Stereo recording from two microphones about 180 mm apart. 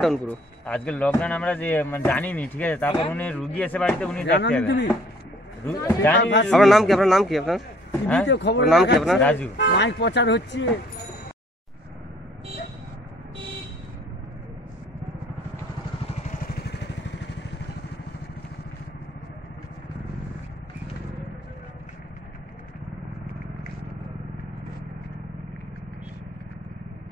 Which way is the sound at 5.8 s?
15° left (ahead or behind).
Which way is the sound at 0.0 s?
5° left (ahead or behind).